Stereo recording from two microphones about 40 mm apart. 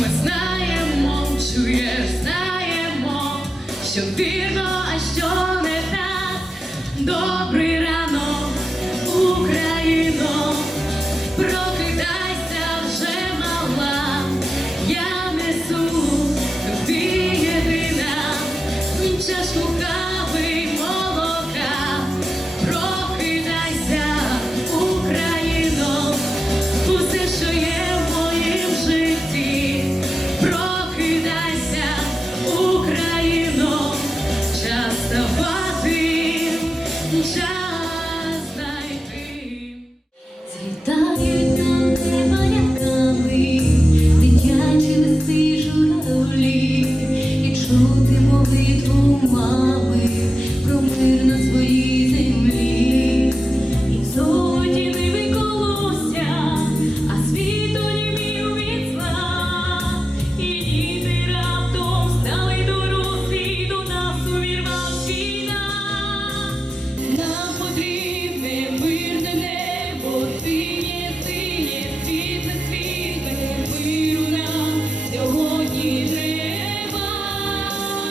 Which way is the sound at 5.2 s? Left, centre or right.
Centre.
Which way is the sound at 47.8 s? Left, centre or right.
Centre.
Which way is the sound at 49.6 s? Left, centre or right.
Centre.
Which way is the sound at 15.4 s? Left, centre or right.
Centre.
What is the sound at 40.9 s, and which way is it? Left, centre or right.
Music, centre.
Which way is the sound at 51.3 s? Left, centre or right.
Centre.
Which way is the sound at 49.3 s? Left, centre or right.
Left.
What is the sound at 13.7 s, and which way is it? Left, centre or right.
Music, centre.